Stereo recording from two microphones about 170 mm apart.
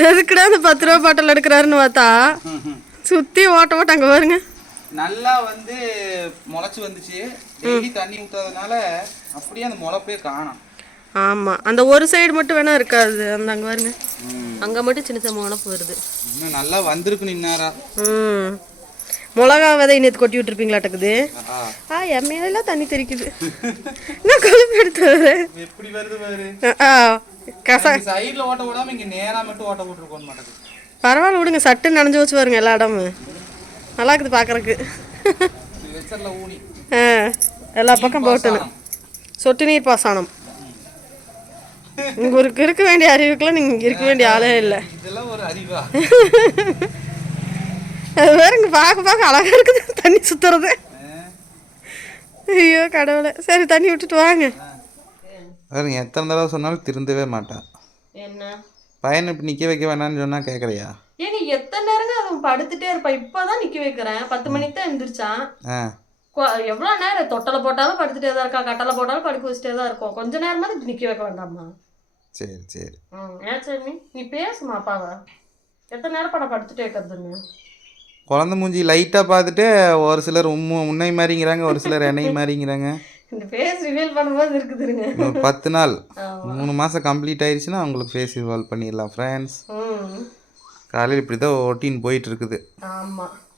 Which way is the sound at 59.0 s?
10° right (ahead or behind).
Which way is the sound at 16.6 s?
40° left (ahead or behind).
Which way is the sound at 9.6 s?
10° left (ahead or behind).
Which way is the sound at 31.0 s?
Centre (ahead or behind).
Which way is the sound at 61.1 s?
Centre (ahead or behind).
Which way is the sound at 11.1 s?
5° right (ahead or behind).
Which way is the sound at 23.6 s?
10° left (ahead or behind).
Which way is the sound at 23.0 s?
5° right (ahead or behind).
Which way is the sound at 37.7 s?
10° left (ahead or behind).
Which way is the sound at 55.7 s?
10° right (ahead or behind).